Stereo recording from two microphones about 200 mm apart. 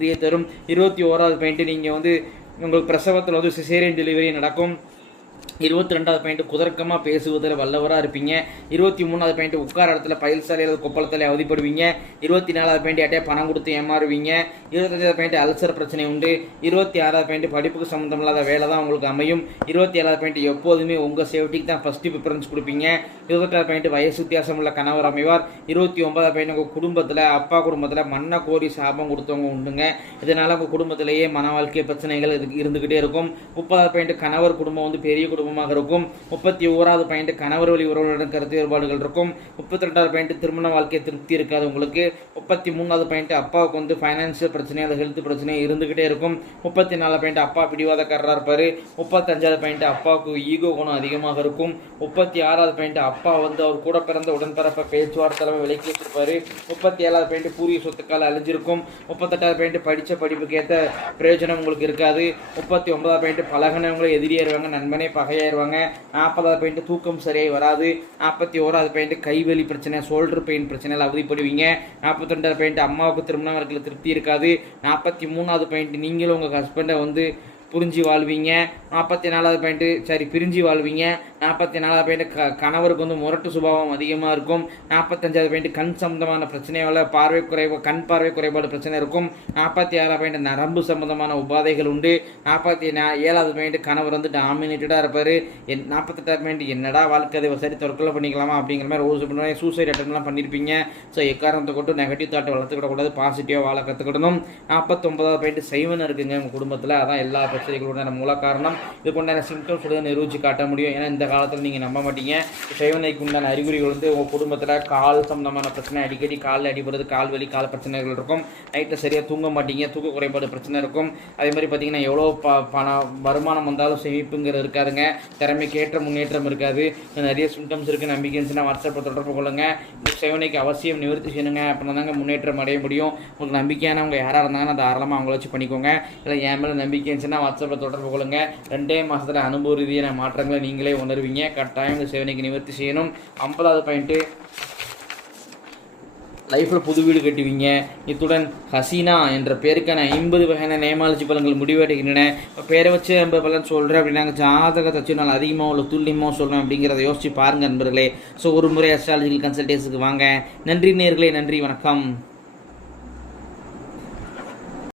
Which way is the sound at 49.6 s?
35° left (ahead or behind).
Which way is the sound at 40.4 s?
35° left (ahead or behind).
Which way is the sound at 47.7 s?
65° left (ahead or behind).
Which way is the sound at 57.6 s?
30° left (ahead or behind).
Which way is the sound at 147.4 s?
35° left (ahead or behind).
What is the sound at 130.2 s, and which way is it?
A man's voice, 30° left (ahead or behind).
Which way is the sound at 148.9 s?
30° left (ahead or behind).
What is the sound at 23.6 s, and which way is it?
A man's voice, 35° left (ahead or behind).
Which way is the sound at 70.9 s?
35° left (ahead or behind).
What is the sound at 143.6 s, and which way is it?
A man's voice, 30° left (ahead or behind).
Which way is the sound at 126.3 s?
35° left (ahead or behind).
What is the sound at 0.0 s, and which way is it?
Speech, 35° left (ahead or behind).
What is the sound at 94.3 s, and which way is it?
Speech, 35° left (ahead or behind).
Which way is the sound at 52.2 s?
40° left (ahead or behind).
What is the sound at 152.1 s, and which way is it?
Speech, 60° left (ahead or behind).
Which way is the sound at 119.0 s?
40° left (ahead or behind).